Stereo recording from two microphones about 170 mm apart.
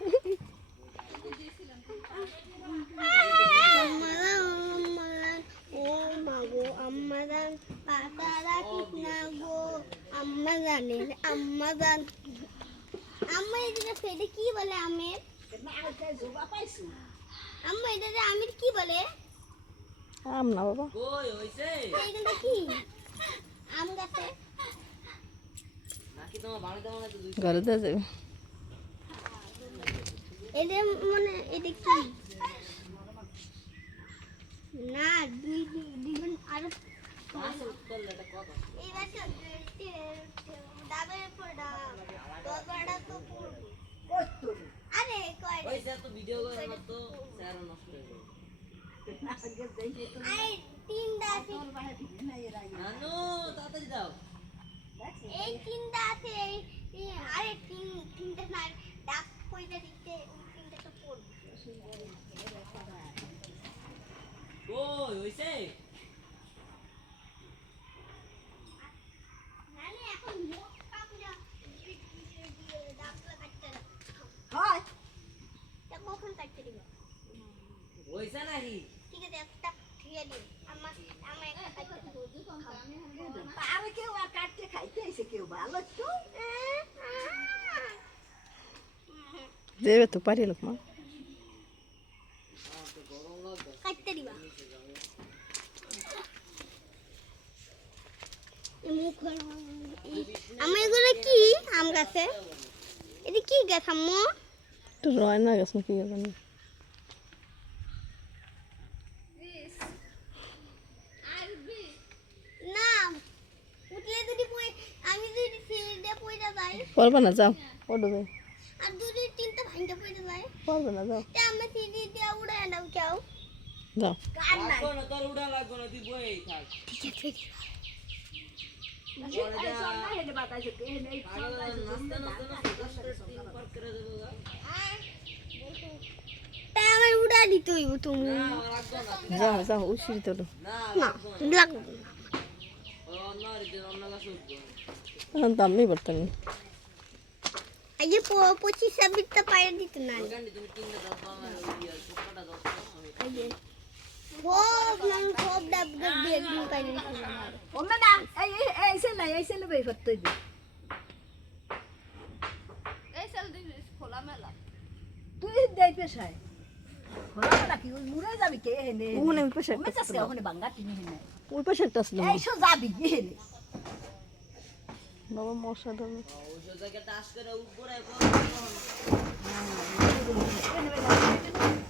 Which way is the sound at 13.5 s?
20° left (ahead or behind).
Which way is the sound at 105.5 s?
35° left (ahead or behind).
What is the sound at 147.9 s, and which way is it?
A child's voice, 65° right (ahead or behind).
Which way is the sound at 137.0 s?
60° right (ahead or behind).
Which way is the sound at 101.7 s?
30° left (ahead or behind).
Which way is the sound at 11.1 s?
55° left (ahead or behind).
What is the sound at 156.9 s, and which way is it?
Speech, centre (ahead or behind).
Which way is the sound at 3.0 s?
25° right (ahead or behind).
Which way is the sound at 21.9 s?
40° right (ahead or behind).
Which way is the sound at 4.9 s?
75° right (ahead or behind).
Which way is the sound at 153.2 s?
25° right (ahead or behind).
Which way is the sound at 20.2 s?
30° left (ahead or behind).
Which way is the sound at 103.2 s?
20° left (ahead or behind).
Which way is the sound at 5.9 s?
65° right (ahead or behind).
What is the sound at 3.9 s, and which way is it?
Baby cry, 70° right (ahead or behind).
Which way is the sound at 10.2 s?
45° left (ahead or behind).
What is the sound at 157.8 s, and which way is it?
A child's voice, 25° left (ahead or behind).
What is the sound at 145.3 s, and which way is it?
Speech, 35° left (ahead or behind).